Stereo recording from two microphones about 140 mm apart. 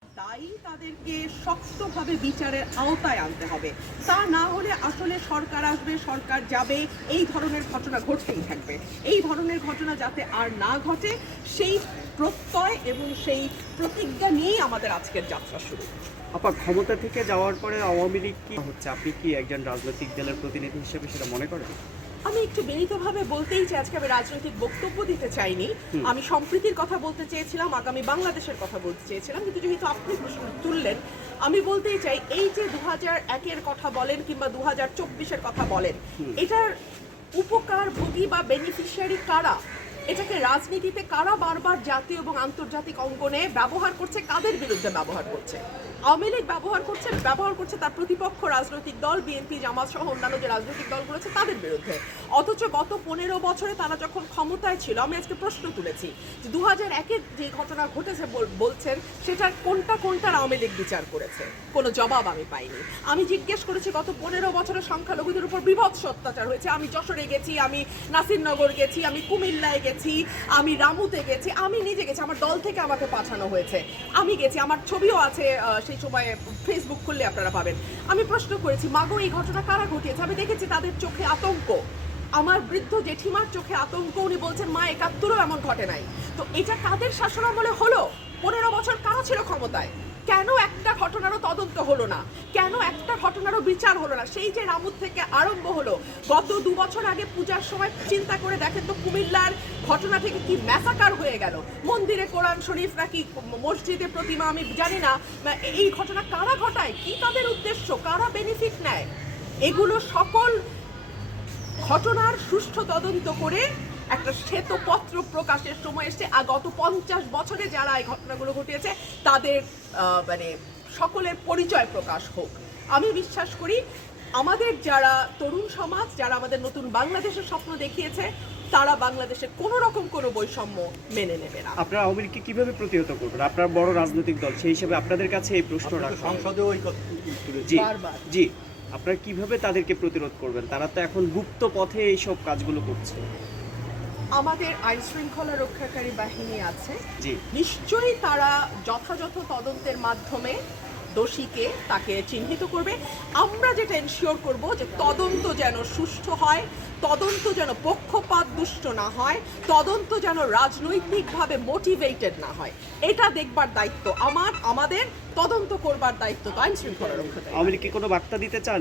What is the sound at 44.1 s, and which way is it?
Speech, 15° left (ahead or behind).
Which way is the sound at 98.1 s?
15° left (ahead or behind).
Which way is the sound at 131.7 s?
15° left (ahead or behind).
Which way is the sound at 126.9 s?
15° left (ahead or behind).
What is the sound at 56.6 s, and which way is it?
Speech, 15° left (ahead or behind).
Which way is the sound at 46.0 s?
10° left (ahead or behind).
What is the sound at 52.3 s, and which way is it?
Speech, 15° left (ahead or behind).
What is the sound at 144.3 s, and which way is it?
Speech, 15° left (ahead or behind).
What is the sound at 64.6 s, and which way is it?
A woman's voice, 15° left (ahead or behind).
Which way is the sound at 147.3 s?
15° left (ahead or behind).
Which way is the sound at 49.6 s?
15° left (ahead or behind).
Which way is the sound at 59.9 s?
15° left (ahead or behind).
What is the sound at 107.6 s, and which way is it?
A woman's voice, 15° left (ahead or behind).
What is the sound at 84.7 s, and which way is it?
Speech, 15° left (ahead or behind).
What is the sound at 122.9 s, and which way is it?
A woman's voice, 15° left (ahead or behind).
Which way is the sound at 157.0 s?
20° left (ahead or behind).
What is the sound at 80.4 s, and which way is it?
A woman's voice, 15° left (ahead or behind).